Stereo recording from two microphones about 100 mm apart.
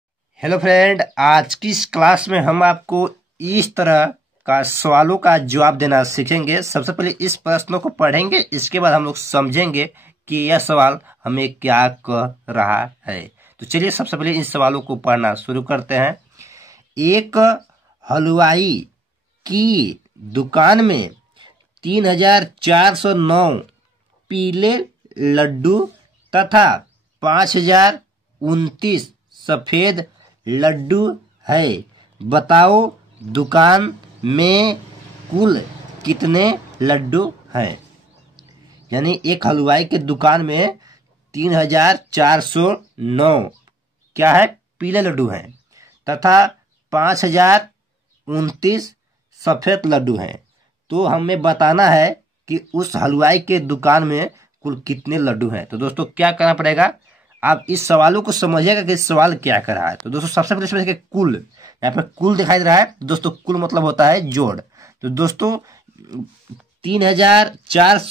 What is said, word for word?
Hello friend, आज की इस क्लास में हम आपको इस तरह का सवालों का जवाब देना सीखेंगे। सबसे पहले इस प्रश्नों को पढ़ेंगे, इसके बाद हम लोग समझेंगे कि यह सवाल हमें क्या कह रहा है। तो चलिए सबसे पहले इन सवालों को पढ़ना शुरू करते हैं। एक हलवाई की दुकान में तीन हजार चार सौ नौ पीले लड्डू तथा पाँच हजार उनतीस सफेद लड्डू है। बताओ दुकान में कुल कितने लड्डू हैं। यानी एक हलवाई के दुकान में तीन हजार चार सौ नौ क्या है, पीले लड्डू हैं तथा पाँच हजार उनतीस सफेद लड्डू हैं। तो हमें बताना है कि उस हलवाई के दुकान में कुल कितने लड्डू हैं। तो दोस्तों क्या करना पड़ेगा, आप इस सवालों को समझिएगा कि सवाल क्या कर रहा है। तो दोस्तों सबसे पहले समझिए कुल, यहाँ पे कुल दिखाई दे रहा है। दोस्तों कुल मतलब होता है जोड़। तो दोस्तों तीन हजार चार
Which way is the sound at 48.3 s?
35° right (ahead or behind).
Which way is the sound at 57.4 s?
20° right (ahead or behind).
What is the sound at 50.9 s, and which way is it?
Speech, 55° right (ahead or behind).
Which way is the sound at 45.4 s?
30° right (ahead or behind).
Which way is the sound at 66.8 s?
60° right (ahead or behind).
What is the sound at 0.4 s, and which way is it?
Speech, 5° right (ahead or behind).